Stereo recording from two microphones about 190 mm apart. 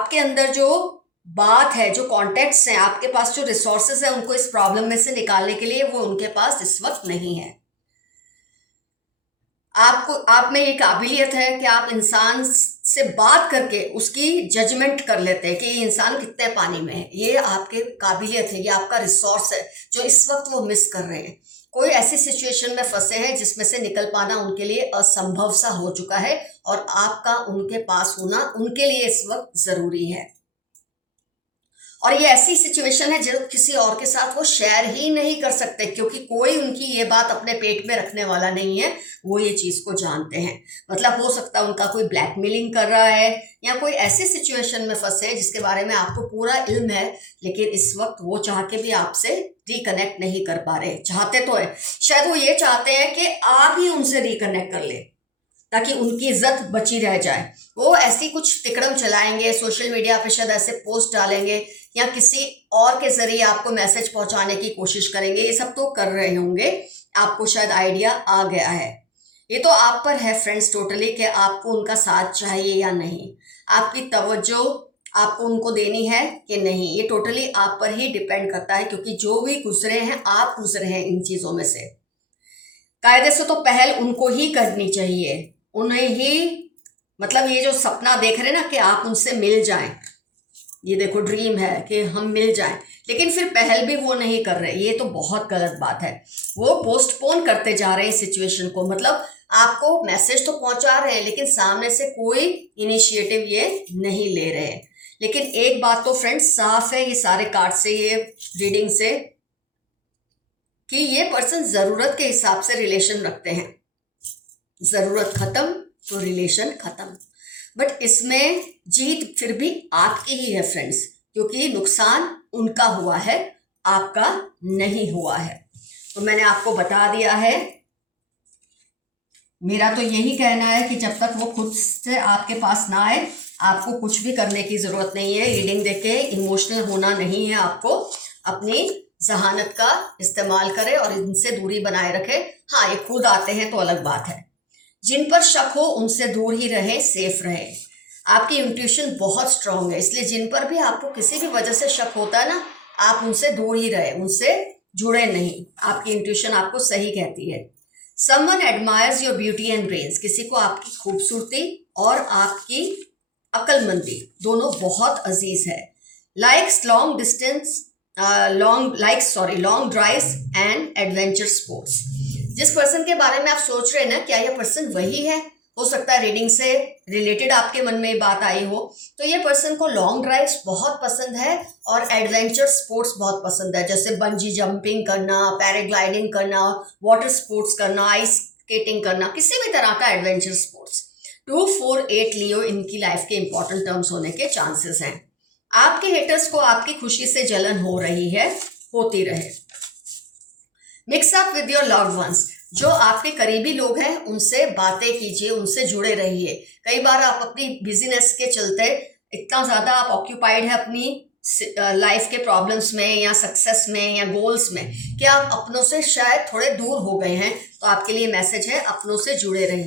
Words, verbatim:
आपके अंदर जो बात है, जो कॉन्टेक्ट्स हैं, आपके पास जो रिसोर्सेज है, उनको इस प्रॉब्लम में से निकालने के लिए वो उनके पास इस वक्त नहीं है। आपको आप में ये काबिलियत है कि आप इंसान से बात करके उसकी जजमेंट कर लेते हैं कि ये इंसान कितने पानी में है। ये आपके काबिलियत है, ये आपका रिसोर्स है जो इस वक्त वो मिस कर रहे हैं। कोई ऐसी सिचुएशन में फंसे हैं जिसमें से निकल पाना उनके लिए असंभव सा हो चुका है और आपका उनके पास होना उनके लिए इस वक्त जरूरी है। और ये ऐसी सिचुएशन है जो किसी और के साथ वो शेयर ही नहीं कर सकते, क्योंकि कोई उनकी ये बात अपने पेट में रखने वाला नहीं है। वो ये चीज को जानते हैं। मतलब हो सकता है उनका कोई ब्लैकमेलिंग कर रहा है या कोई ऐसी सिचुएशन में फंसे है जिसके बारे में आपको पूरा इल्म है, लेकिन इस वक्त वो चाह के भी आपसे रिकनेक्ट नहीं कर पा रहे। चाहते तो है, शायद वो ये चाहते हैं कि आप ही उनसे रिकनेक्ट कर ले ताकि उनकी इज्जत बची रह जाए। वो ऐसी कुछ तिकड़म चलाएंगे, सोशल मीडिया पे शायद ऐसे पोस्ट डालेंगे या किसी और के जरिए आपको मैसेज पहुंचाने की कोशिश करेंगे। ये सब तो कर रहे होंगे, आपको शायद आइडिया आ गया है। ये तो आप पर है फ्रेंड्स टोटली कि आपको उनका साथ चाहिए या नहीं, आपकी तवज्जो आपको उनको देनी है कि नहीं। ये टोटली आप पर ही डिपेंड करता है, क्योंकि जो भी गुजरे हैं आप गुजरे हैं इन चीज़ों में से। कायदे से तो पहल उनको ही करनी चाहिए, उन्हें ही, मतलब ये जो सपना देख रहे हैं ना कि आप उनसे मिल जाएं, ये देखो ड्रीम है कि हम मिल जाएं, लेकिन फिर पहल भी वो नहीं कर रहे। ये तो बहुत गलत बात है। वो पोस्टपोन करते जा रहे हैं सिचुएशन को। मतलब आपको मैसेज तो पहुंचा रहे हैं लेकिन सामने से कोई इनिशिएटिव ये नहीं ले रहे हैं। लेकिन एक बात तो फ्रेंड्स साफ है ये सारे कार्ड से, ये रीडिंग से, कि ये पर्सन जरूरत के हिसाब से रिलेशन रखते हैं। जरूरत खत्म तो रिलेशन खत्म। बट इसमें जीत फिर भी आपकी ही है फ्रेंड्स, क्योंकि नुकसान उनका हुआ है, आपका नहीं हुआ है। तो मैंने आपको बता दिया है। मेरा तो यही कहना है कि जब तक वो खुद से आपके पास ना आए आपको कुछ भी करने की जरूरत नहीं है। रीडिंग देके इमोशनल होना नहीं है आपको, अपनी जहानत का इस्तेमाल करें और इनसे दूरी बनाए रखें। हाँ, ये खुद आते हैं तो अलग बात है। जिन पर शक हो उनसे दूर ही रहे, सेफ रहे। आपकी इंट्यूशन बहुत स्ट्रांग है, इसलिए जिन पर भी आपको किसी भी वजह से शक होता है ना, आप उनसे दूर ही रहे, उनसे जुड़े नहीं। आपकी इंट्यूशन आपको सही कहती है। Someone admires your beauty and brains, किसी को आपकी खूबसूरती और आपकी अक्लमंदी दोनों बहुत अजीज है। Likes long distance long likes sorry long drives and adventure sports. जिस पर्सन के बारे में आप सोच रहे हैं ना, क्या यह पर्सन वही है? हो सकता है रीडिंग से रिलेटेड आपके मन में बात आई हो। तो ये पर्सन को लॉन्ग ड्राइव्स बहुत पसंद है और एडवेंचर स्पोर्ट्स बहुत पसंद है, जैसे बंजी जंपिंग करना, पैराग्लाइडिंग करना, वाटर स्पोर्ट्स करना, आइस स्केटिंग करना, किसी भी तरह का adventure sports. To four eight लियो इनकी लाइफ के इंपॉर्टेंट टर्म्स होने के चांसेस हैं। आपके हेटर्स को आपकी खुशी से जलन हो रही है, होती रहे। Mix up with your loved ones, जो आपके करीबी लोग हैं उनसे बातें कीजिए, उनसे जुड़े रहिए। कई बार आप अपनी बिजीनेस के चलते इतना ज़्यादा आप ऑक्यूपाइड है अपनी लाइफ के प्रॉब्लम्स में या सक्सेस में या गोल्स में कि आप अपनों से शायद थोड़े दूर हो गए हैं। तो आपके लिए मैसेज है, अपनों से जुड़े रहिए।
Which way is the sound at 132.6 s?
65° right (ahead or behind).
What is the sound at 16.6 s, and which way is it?
A woman's voice, 70° right (ahead or behind).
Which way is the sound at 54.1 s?
90° right.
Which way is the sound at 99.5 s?
70° right (ahead or behind).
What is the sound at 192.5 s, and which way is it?
A woman's voice, 70° right (ahead or behind).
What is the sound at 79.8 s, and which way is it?
A woman's voice, 65° right (ahead or behind).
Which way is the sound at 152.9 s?
70° right (ahead or behind).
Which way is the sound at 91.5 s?
65° right (ahead or behind).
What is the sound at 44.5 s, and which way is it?
A woman's voice, 70° right (ahead or behind).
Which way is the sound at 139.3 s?
70° right (ahead or behind).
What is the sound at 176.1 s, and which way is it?
A woman's voice, 65° right (ahead or behind).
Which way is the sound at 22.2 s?
70° right (ahead or behind).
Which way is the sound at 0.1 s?
65° right (ahead or behind).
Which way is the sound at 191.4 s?
40° left (ahead or behind).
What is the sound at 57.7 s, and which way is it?
A woman's voice, 70° right (ahead or behind).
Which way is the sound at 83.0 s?
60° right (ahead or behind).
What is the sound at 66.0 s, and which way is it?
A woman's voice, 65° right (ahead or behind).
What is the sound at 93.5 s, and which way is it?
A woman's voice, 65° right (ahead or behind).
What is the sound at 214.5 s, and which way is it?
A woman's voice, 65° right (ahead or behind).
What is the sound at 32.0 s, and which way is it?
A woman's voice, 60° right (ahead or behind).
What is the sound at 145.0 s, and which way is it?
A woman's voice, 65° right (ahead or behind).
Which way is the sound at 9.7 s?
65° right (ahead or behind).